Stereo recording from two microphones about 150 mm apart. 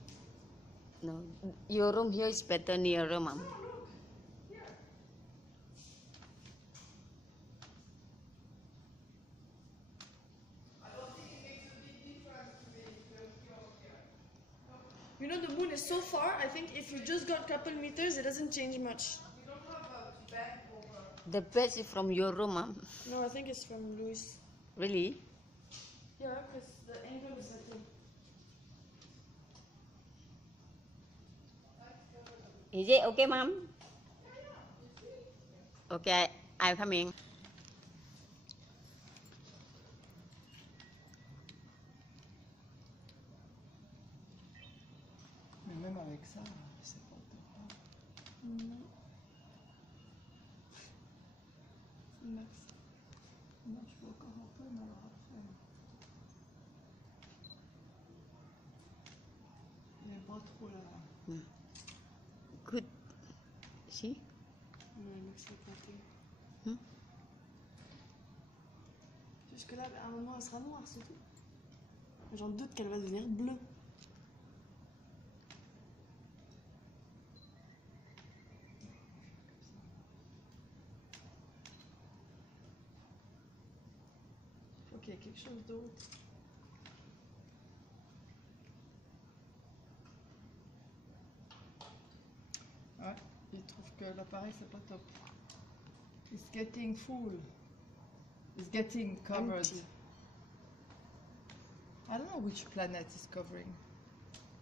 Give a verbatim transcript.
No, your room here is better nearer, Mom. You know, the moon is so far, I think if you just got a couple meters, it doesn't change much. You don't have a bag over. The bed is from your room, Mom. No, I think it's from Louis. Really? Yeah, because the angle is like that. Is it okay, Mom? Okay, I'm coming. Mais même avec ça, c'est pas autant. Non. C'est max. Moi, je peux encore un peu, mais alors après. Il n'est pas trop là. Mm. Good. See? Non, il est éclaté. Hmm? Jusque là, à un moment, elle sera noire, c'est tout. J'en doute qu'elle va devenir bleue. Il y a quelque chose d'autre. Ouais, il trouve que l'appareil c'est pas top. It's getting full. It's getting covered. Empty. I don't know which planet is covering.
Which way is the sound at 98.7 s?
55° left (ahead or behind).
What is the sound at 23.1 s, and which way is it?
A woman's voice, 75° left (ahead or behind).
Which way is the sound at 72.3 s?
65° left (ahead or behind).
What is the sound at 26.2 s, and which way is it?
A woman's voice, 60° left (ahead or behind).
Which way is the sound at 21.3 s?
15° left (ahead or behind).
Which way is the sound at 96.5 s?
60° left (ahead or behind).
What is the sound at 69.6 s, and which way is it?
A woman's voice, 80° left.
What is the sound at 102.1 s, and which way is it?
A woman's voice, 60° left (ahead or behind).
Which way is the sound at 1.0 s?
5° left (ahead or behind).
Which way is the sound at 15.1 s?
70° left (ahead or behind).